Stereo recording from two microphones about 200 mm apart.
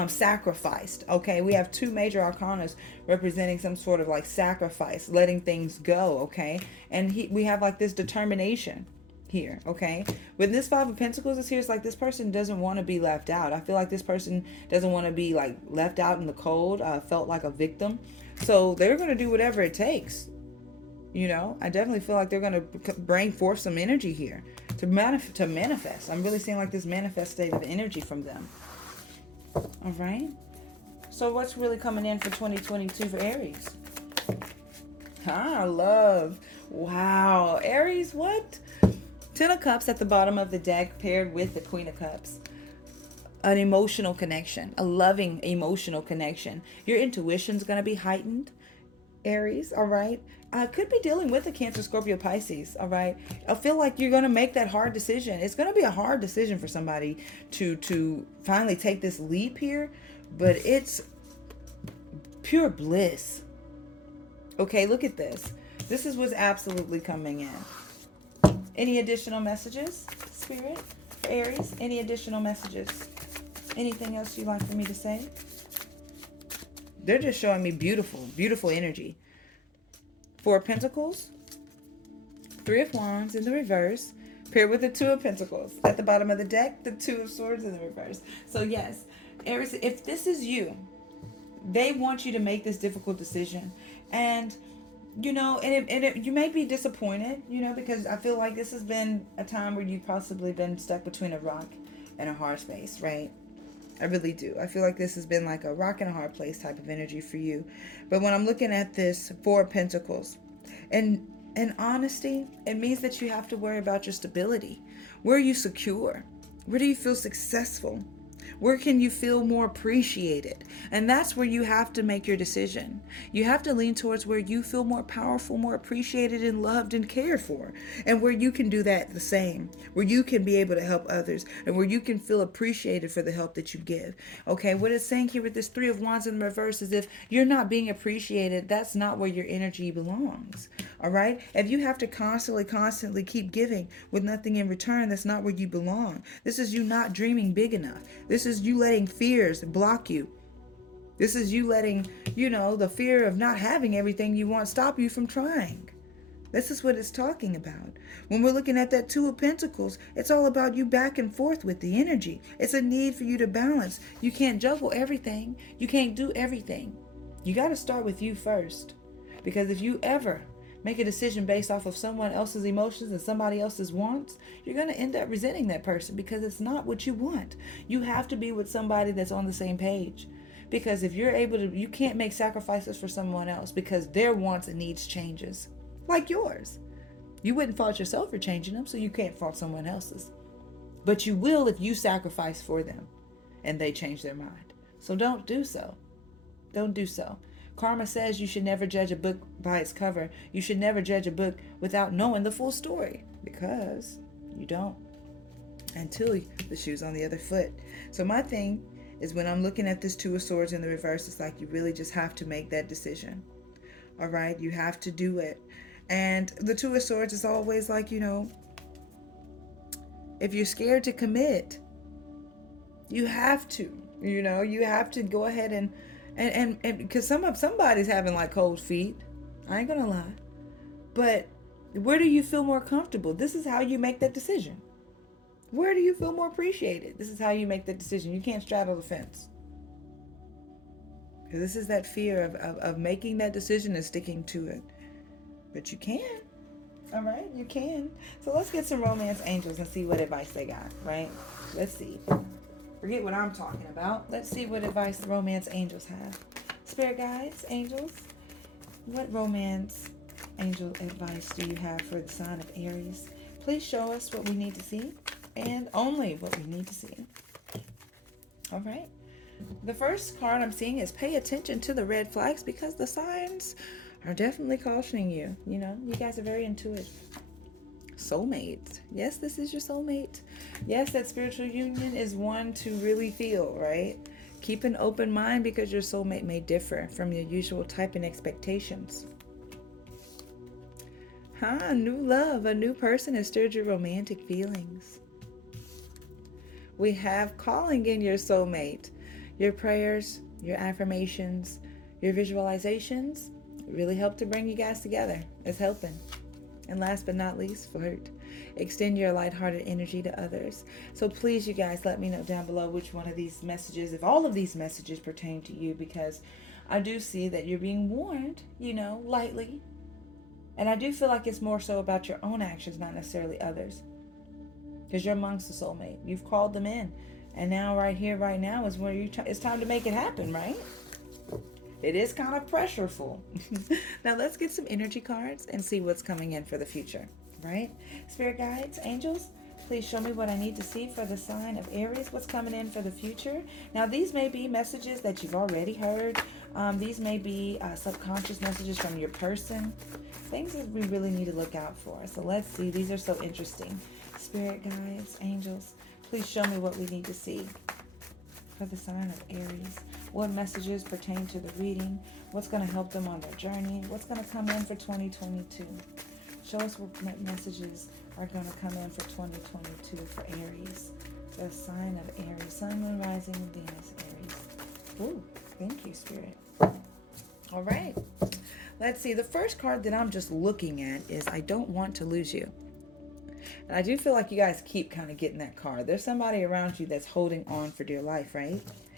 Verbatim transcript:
sacrificed. Okay, we have two major arcanas representing some sort of like sacrifice, letting things go. Okay, and he we have like this determination here. Okay, when this Five of Pentacles is here, it's like this person doesn't want to be left out. I feel like this person doesn't want to be like left out in the cold, uh, felt like a victim, so they're going to do whatever it takes. You know, I definitely feel like they're going to bring forth some energy here to manif- to manifest. I'm really seeing like this manifestative energy from them. All right. So what's really coming in for twenty twenty-two for Aries? Ah, love. Wow. Aries, what? Ten of Cups at the bottom of the deck paired with the Queen of Cups. An emotional connection, a loving emotional connection. Your intuition's going to be heightened, Aries. All right. I uh, could be dealing with a Cancer, Scorpio, Pisces. All right. I feel like you're going to make that hard decision. It's going to be a hard decision for somebody to, to finally take this leap here, but it's pure bliss. Okay. Look at this. This is what's absolutely coming in. Any additional messages, Spirit, for Aries? Any additional messages? Anything else you'd like for me to say? They're just showing me beautiful, beautiful energy. Four of Pentacles, Three of Wands in the reverse, paired with the Two of Pentacles. At the bottom of the deck, the Two of Swords in the reverse. So yes, Aries, if this is you, they want you to make this difficult decision. And, you know, and, it, and it, you may be disappointed, you know, because I feel like this has been a time where you've possibly been stuck between a rock and a hard space, right? I really do. I feel like this has been like a rock and a hard place type of energy for you. But when I'm looking at this Four of Pentacles, and in honesty, it means that you have to worry about your stability. Where are you secure? Where do you feel successful? Where can you feel more appreciated? And that's where you have to make your decision. You have to lean towards where you feel more powerful, more appreciated and loved and cared for. And where you can do that the same. Where you can be able to help others. And where you can feel appreciated for the help that you give. Okay, what it's saying here with this Three of Wands in the reverse is if you're not being appreciated, that's not where your energy belongs. All right? If you have to constantly, constantly keep giving with nothing in return, that's not where you belong. This is you not dreaming big enough. This is you letting fears block you. This is you letting, you know, the fear of not having everything you want stop you from trying. This is what it's talking about. When we're looking at that Two of Pentacles, it's all about you back and forth with the energy. It's a need for you to balance. You can't juggle everything. You can't do everything. You got to start with you first. Because if you ever make a decision based off of someone else's emotions and somebody else's wants, you're going to end up resenting that person because it's not what you want. You have to be with somebody that's on the same page. Because if you're able to, you can't make sacrifices for someone else because their wants and needs changes. Like yours. You wouldn't fault yourself for changing them, so you can't fault someone else's. But you will if you sacrifice for them and they change their mind. So don't do so. Don't do so. Karma says you should never judge a book by its cover. You should never judge a book without knowing the full story, because you don't until the shoe's on the other foot. So my thing is, when I'm looking at this Two of Swords in the reverse, it's like you really just have to make that decision. All right, you have to do it. And the Two of Swords is always like, you know, if you're scared to commit, you have to, you know, you have to go ahead and, and, and, and because some of somebody's having like cold feet. I ain't gonna lie. But where do you feel more comfortable? This is how you make that decision. Where do you feel more appreciated? This is how you make that decision. You can't straddle the fence. Because this is that fear of, of, of making that decision and sticking to it. But you can. All right, you can. So let's get some romance angels and see what advice they got, right? Let's see. Forget what I'm talking about. Let's see what advice the romance angels have. Spirit guides, angels, what romance angel advice do you have for the sign of Aries? Please show us what we need to see, and only what we need to see. All right. The first card I'm seeing is pay attention to the red flags, because the signs are definitely cautioning you. You know, you guys are very intuitive. Soulmate. Yes, this is your soulmate. Yes, that spiritual union is one to really feel, right? Keep an open mind, because your soulmate may differ from your usual type and expectations. Huh? New love. A new person has stirred your romantic feelings. We have calling in your soulmate. Your prayers, your affirmations, your visualizations really help to bring you guys together. It's helping. And last but not least, flirt. Extend your lighthearted energy to others. So please, you guys, let me know down below which one of these messages, if all of these messages pertain to you, because I do see that you're being warned, you know, lightly. And I do feel like it's more so about your own actions, not necessarily others. Because you're amongst the soulmate. You've called them in. And now right here, right now is where you t- it's time to make it happen, right? It is kind of pressureful. Now let's get some energy cards and see what's coming in for the future, right? Spirit guides, angels, please show me what I need to see for the sign of Aries. What's coming in for the future? Now these may be messages that you've already heard. Um, these may be uh, subconscious messages from your person. Things that we really need to look out for. So let's see. These are so interesting. Spirit guides, angels, please show me what we need to see for the sign of Aries. What messages pertain to the reading? What's going to help them on their journey? What's going to come in for twenty twenty-two? Show us what messages are going to come in for twenty twenty-two for Aries. The sign of Aries. Sun, Moon, Rising, Venus, Aries. Ooh, thank you, Spirit. All right. Let's see. The first card that I'm just looking at is I don't want to lose you. And I do feel like you guys keep kind of getting that card. There's somebody around you that's holding on for dear life, right?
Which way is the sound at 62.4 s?
40° left (ahead or behind).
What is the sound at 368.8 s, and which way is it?
Music, 30° left (ahead or behind).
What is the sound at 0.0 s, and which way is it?
A woman's voice, 40° left (ahead or behind).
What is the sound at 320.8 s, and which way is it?
Speech, 35° left (ahead or behind).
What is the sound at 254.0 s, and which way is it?
Speech, 35° left (ahead or behind).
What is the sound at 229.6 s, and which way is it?
A woman's voice, 40° left (ahead or behind).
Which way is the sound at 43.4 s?
40° left (ahead or behind).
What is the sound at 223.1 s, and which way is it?
Speech, 45° left (ahead or behind).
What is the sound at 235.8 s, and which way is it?
A woman's voice, 45° left (ahead or behind).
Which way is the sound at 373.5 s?
15° left (ahead or behind).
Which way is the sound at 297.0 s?
45° left (ahead or behind).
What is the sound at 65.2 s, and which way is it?
Music, centre (ahead or behind).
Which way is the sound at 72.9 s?
15° left (ahead or behind).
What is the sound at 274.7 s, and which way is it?
Speech, 45° left (ahead or behind).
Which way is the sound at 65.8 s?
40° left (ahead or behind).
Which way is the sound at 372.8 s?
25° left (ahead or behind).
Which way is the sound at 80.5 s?
45° left (ahead or behind).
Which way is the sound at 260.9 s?
15° left (ahead or behind).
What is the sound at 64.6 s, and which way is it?
Speech, 45° left (ahead or behind).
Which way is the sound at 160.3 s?
55° left (ahead or behind).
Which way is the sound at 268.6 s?
35° left (ahead or behind).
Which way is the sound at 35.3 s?
40° left (ahead or behind).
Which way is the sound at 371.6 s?
15° left (ahead or behind).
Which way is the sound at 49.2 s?
40° left (ahead or behind).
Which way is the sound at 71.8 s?
30° left (ahead or behind).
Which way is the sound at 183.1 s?
35° left (ahead or behind).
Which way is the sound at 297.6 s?
45° left (ahead or behind).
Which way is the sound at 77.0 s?
45° left (ahead or behind).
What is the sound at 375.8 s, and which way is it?
Speech, 40° left (ahead or behind).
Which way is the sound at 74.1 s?
30° left (ahead or behind).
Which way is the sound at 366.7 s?
25° left (ahead or behind).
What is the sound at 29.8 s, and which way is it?
Speech, 40° left (ahead or behind).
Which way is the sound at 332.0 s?
35° left (ahead or behind).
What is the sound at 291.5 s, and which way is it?
Speech, 50° left (ahead or behind).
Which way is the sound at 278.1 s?
45° left (ahead or behind).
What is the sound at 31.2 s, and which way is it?
Speech, 30° left (ahead or behind).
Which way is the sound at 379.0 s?
45° left (ahead or behind).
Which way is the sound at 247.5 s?
40° left (ahead or behind).